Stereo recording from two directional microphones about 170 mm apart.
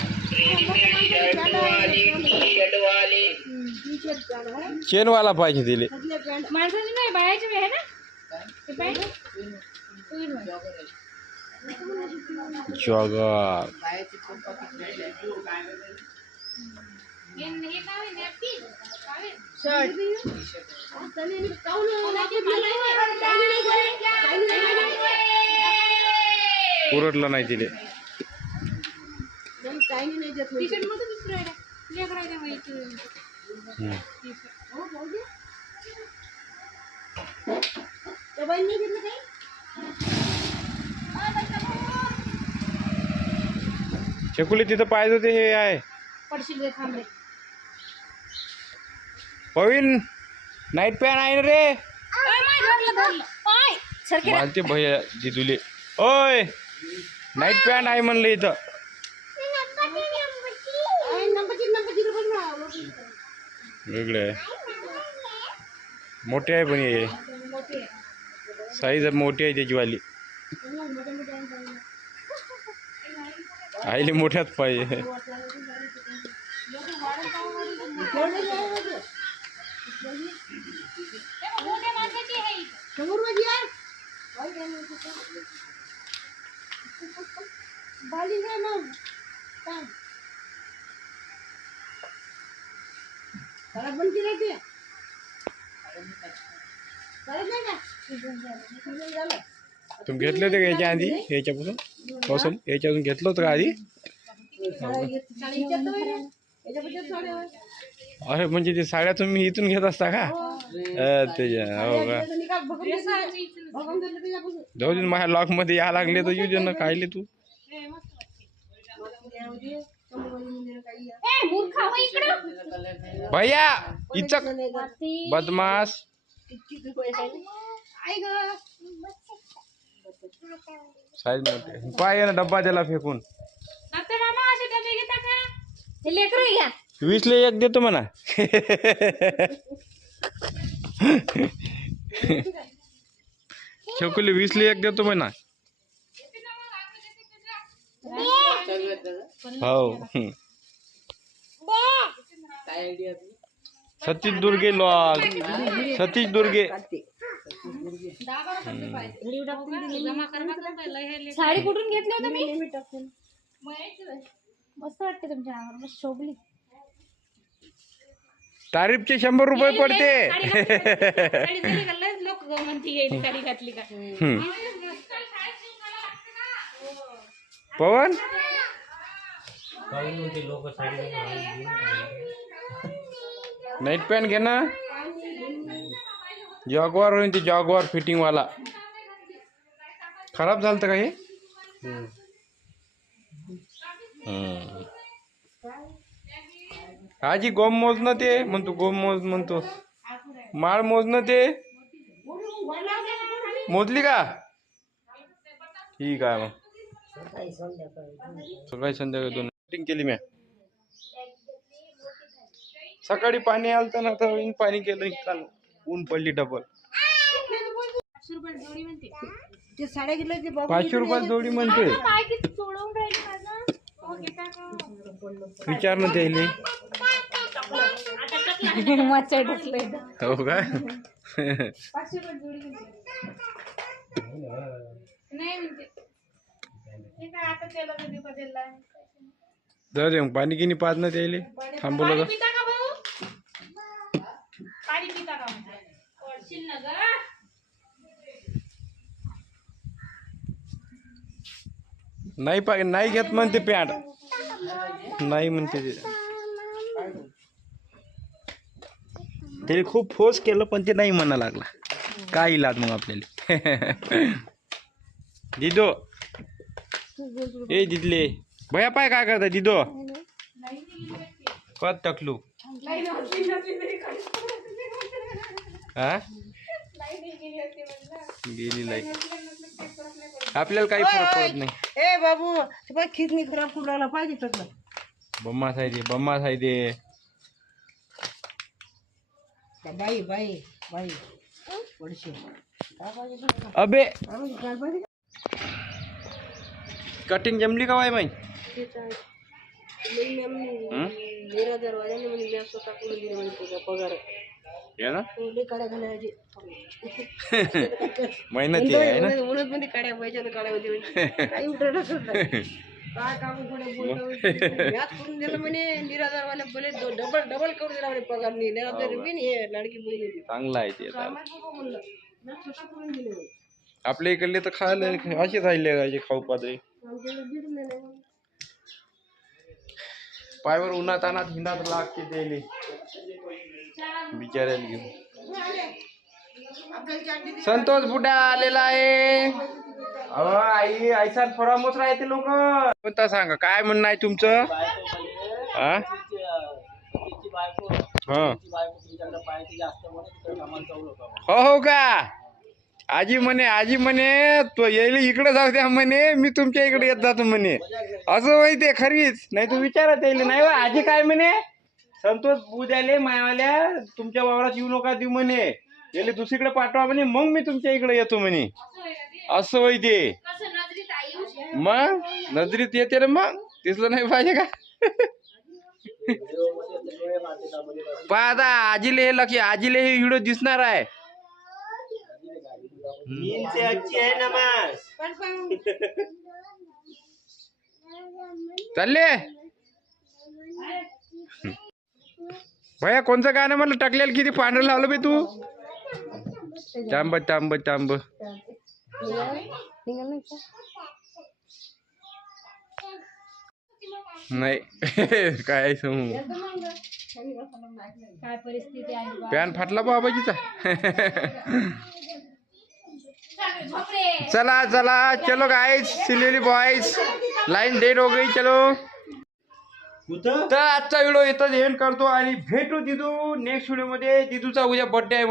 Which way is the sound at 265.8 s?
5° left (ahead or behind).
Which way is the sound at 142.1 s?
35° left (ahead or behind).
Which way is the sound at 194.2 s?
5° left (ahead or behind).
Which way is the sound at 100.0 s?
15° left (ahead or behind).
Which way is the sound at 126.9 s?
50° left (ahead or behind).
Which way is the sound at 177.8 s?
15° left (ahead or behind).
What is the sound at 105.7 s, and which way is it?
Speech, 5° left (ahead or behind).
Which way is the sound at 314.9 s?
25° left (ahead or behind).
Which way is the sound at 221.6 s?
20° left (ahead or behind).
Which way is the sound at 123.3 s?
5° left (ahead or behind).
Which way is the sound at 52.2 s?
50° left (ahead or behind).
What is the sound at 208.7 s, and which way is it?
A man's voice, centre (ahead or behind).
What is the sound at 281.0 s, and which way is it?
Speech, 65° left (ahead or behind).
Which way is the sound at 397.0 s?
10° left (ahead or behind).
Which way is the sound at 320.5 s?
5° right (ahead or behind).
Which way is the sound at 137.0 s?
35° left (ahead or behind).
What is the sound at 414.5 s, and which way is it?
A man's voice, 15° left (ahead or behind).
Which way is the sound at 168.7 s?
15° left (ahead or behind).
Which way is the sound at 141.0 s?
Centre (ahead or behind).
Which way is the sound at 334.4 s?
Centre (ahead or behind).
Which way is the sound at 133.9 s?
75° left (ahead or behind).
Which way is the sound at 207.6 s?
35° right (ahead or behind).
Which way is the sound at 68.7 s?
15° left (ahead or behind).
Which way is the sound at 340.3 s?
15° right (ahead or behind).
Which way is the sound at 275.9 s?
Centre (ahead or behind).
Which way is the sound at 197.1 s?
Centre (ahead or behind).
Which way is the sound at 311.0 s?
5° left (ahead or behind).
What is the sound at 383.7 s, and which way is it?
A man's voice, 15° left (ahead or behind).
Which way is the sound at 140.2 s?
30° right (ahead or behind).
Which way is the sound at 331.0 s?
Centre (ahead or behind).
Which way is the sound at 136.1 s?
55° right (ahead or behind).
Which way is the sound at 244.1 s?
15° right (ahead or behind).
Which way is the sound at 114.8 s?
20° left (ahead or behind).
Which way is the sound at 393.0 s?
15° left (ahead or behind).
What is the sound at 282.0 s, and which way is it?
Speech, 80° left.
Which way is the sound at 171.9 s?
55° left (ahead or behind).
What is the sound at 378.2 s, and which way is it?
Speech, 5° right (ahead or behind).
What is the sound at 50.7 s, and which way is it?
Speech, 10° right (ahead or behind).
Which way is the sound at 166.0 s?
15° right (ahead or behind).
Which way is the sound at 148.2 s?
25° right (ahead or behind).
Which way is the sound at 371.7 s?
Centre (ahead or behind).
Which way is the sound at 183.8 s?
Centre (ahead or behind).